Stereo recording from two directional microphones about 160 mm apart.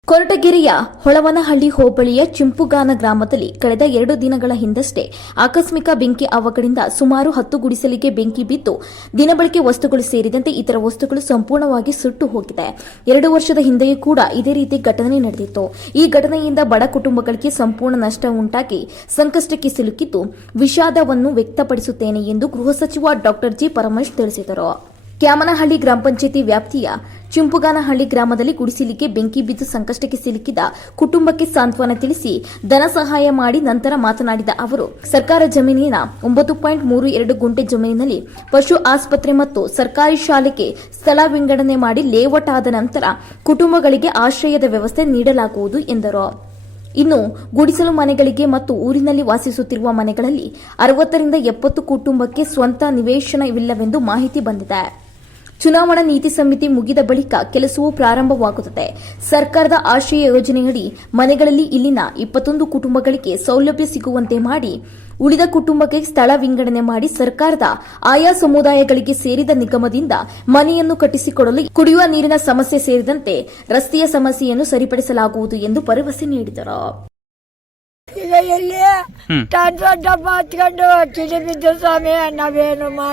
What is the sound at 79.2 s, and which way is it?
Speech, 15° right (ahead or behind).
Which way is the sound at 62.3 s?
20° left (ahead or behind).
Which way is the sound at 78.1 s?
Centre (ahead or behind).